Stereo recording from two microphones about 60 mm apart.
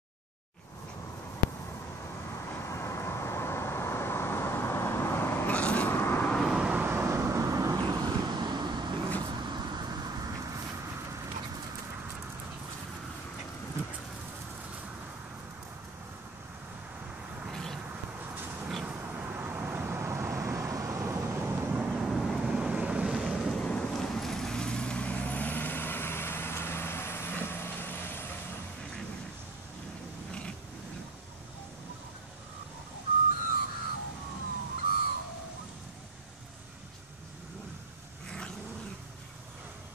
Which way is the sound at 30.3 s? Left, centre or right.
Centre.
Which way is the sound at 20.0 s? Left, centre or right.
Right.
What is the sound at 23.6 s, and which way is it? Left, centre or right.
Vehicle, centre.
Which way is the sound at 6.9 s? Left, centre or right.
Right.